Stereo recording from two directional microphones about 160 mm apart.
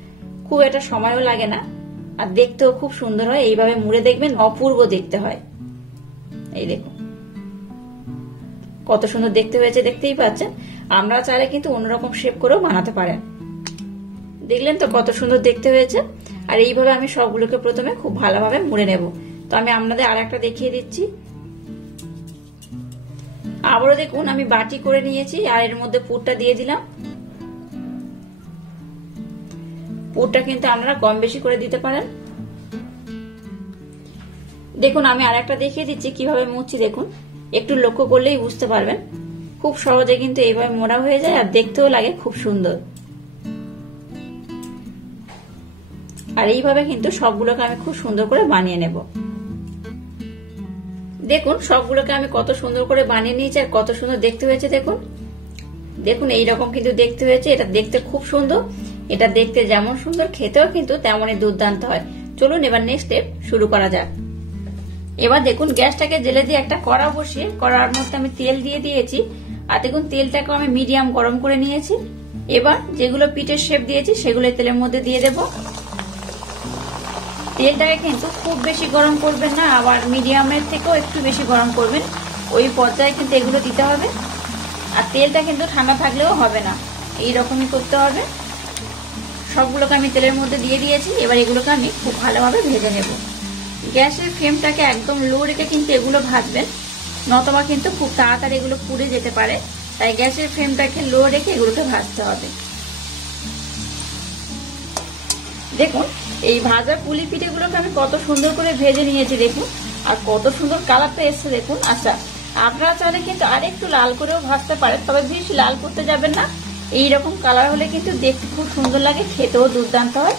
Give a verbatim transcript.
খুব একটা সময়ও লাগে না আর দেখতেও খুব সুন্দর হয়। এইভাবে মুড়ে দেখবেন অপূর্ব দেখতে হয়। এই দেখুন কত সুন্দর দেখতে হয়েছে, দেখতেই পাচ্ছেন। আমরা চাইলে কিন্তু অন্যরকম শেপ করেও বানাতে পারেন। দেখলেন তো কত সুন্দর দেখতে হয়েছে। আর এইভাবে আমি সবগুলোকে প্রথমে খুব ভালোভাবে মুড়ে নেব। তো আমি আপনাদের আর একটা দেখিয়ে দিচ্ছি। আবারও দেখুন আমি বাটি করে নিয়েছি আর এর মধ্যে পুরটা দিয়ে দিলাম। পুরটা কিন্তু আপনারা কম বেশি করে দিতে পারেন। দেখুন আমি আর একটা দেখিয়ে দিচ্ছি কিভাবে মুড়ছি। দেখুন একটু লক্ষ্য করলেই বুঝতে পারবেন, খুব সহজে কিন্তু এইভাবে মোড়া হয়ে যায় আর দেখতেও লাগে খুব সুন্দর। আর এইভাবে কিন্তু সবগুলোকে আমি খুব সুন্দর করে বানিয়ে নেব। দেখুন সবগুলোকে আমি কত সুন্দর করে বানিয়ে নিয়েছি আর কত সুন্দর দেখতে হয়েছে। দেখুন দেখুন এইরকম কিন্তু দেখতে হয়েছে। এটা দেখতে খুব সুন্দর, এটা দেখতে যেমন সুন্দর খেতেও কিন্তু তেমনই দুর্দান্ত হয়। চলুন এবার নেক্সট স্টেপ শুরু করা যাক। এবার দেখুন গ্যাসটাকে জেলে দিয়ে একটা কড়া বসিয়ে কড়ার মধ্যে আমি তেল দিয়ে দিয়েছি। আর দেখুন তেলটাকে আমি মিডিয়াম গরম করে নিয়েছি। এবার যেগুলো পিঠের শেপ দিয়েছি সেগুলো তেলের মধ্যে দিয়ে দেব। তেলটাকে কিন্তু খুব বেশি গরম করবেন না, আবার মিডিয়ামের থেকেও একটু বেশি গরম করবেন। ওই পর্যায়ে কিন্তু এগুলো দিতে হবে। আর তেলটা কিন্তু ঠান্ডা থাকলেও হবে না, এইরকমই করতে হবে। সবগুলোকে আমি তেলের মধ্যে দিয়ে দিয়েছি। এবার এগুলোকে আমি খুব ভালোভাবে ভেজে নেব। গ্যাসের ফ্লেমটাকে একদম লো রেখে কিন্তু এগুলো ভাজবেন, নতবা কিন্তু খুব তাড়াতাড়ি এগুলো পুড়ে যেতে পারে। তাই গ্যাসের ফ্লেমটাকে লো রেখে এগুলোকে ভাজতে হবে। দেখুন এই ভাজা পুলি পিঠেগুলোকে আমি কত সুন্দর করে ভেজে নিয়েছি। দেখুন আর কত সুন্দর কালারটা এসছে দেখুন। আচ্ছা আপনারা চাইলে কিন্তু আর একটু লাল করেও ভাজতে পারেন, তবে বেশি লাল করতে যাবেন না। এইরকম কালার হলে কিন্তু দেখতে খুব সুন্দর লাগে, খেতেও দুর্দান্ত হয়।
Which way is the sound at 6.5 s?
50° right (ahead or behind).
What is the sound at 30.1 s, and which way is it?
A woman's voice, 55° right (ahead or behind).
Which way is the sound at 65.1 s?
55° right (ahead or behind).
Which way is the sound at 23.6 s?
50° right (ahead or behind).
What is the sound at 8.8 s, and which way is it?
A woman's voice, 50° right (ahead or behind).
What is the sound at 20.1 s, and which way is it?
A woman's voice, 50° right (ahead or behind).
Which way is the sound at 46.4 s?
45° right (ahead or behind).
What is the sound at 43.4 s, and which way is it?
Music, centre (ahead or behind).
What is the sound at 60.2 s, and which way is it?
A woman's voice, 50° right (ahead or behind).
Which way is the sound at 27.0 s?
Centre (ahead or behind).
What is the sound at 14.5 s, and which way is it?
A woman's voice, 50° right (ahead or behind).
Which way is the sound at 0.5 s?
50° right (ahead or behind).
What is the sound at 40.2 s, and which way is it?
A woman's voice, 45° right (ahead or behind).